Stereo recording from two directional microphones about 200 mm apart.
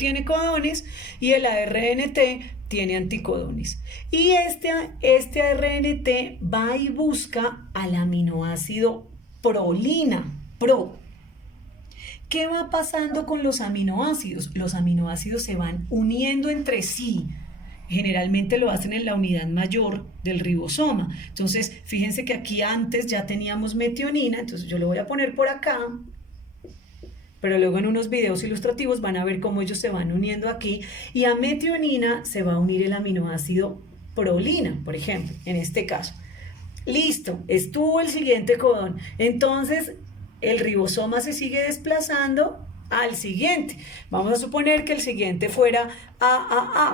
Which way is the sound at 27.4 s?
60° left (ahead or behind).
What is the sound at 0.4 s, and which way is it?
Speech, 55° left (ahead or behind).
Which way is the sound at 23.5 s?
65° left (ahead or behind).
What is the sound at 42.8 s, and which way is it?
Speech, 65° left (ahead or behind).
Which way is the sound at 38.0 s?
75° left (ahead or behind).